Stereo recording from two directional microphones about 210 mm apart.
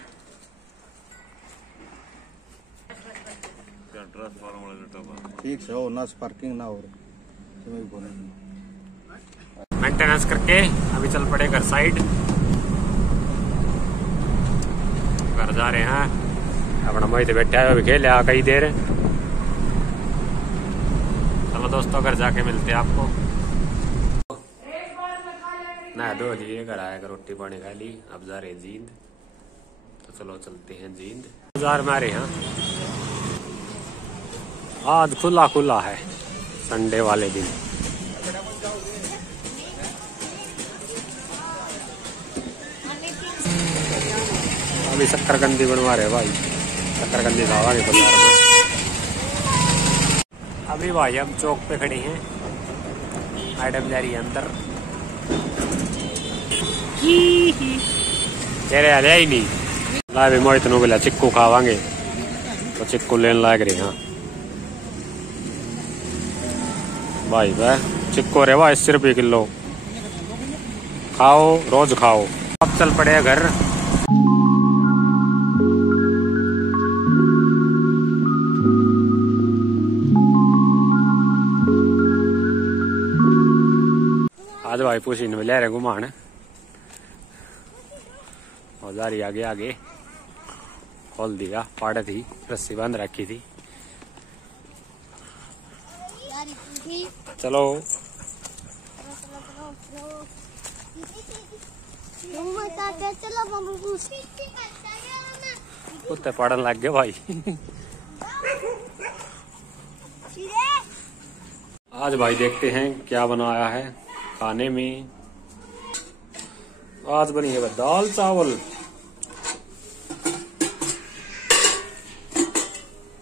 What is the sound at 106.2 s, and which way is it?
Speech, 5° right (ahead or behind).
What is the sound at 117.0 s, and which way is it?
A man's voice, 10° left (ahead or behind).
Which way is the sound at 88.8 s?
10° left (ahead or behind).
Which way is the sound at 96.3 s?
25° left (ahead or behind).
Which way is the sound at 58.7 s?
5° right (ahead or behind).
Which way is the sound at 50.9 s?
5° left (ahead or behind).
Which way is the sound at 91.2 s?
10° left (ahead or behind).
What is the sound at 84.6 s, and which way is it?
Speech, 5° left (ahead or behind).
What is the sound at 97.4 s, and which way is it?
Speech, 5° left (ahead or behind).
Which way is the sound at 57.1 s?
5° right (ahead or behind).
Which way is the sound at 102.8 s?
15° right (ahead or behind).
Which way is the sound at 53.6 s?
Centre (ahead or behind).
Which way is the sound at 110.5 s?
5° left (ahead or behind).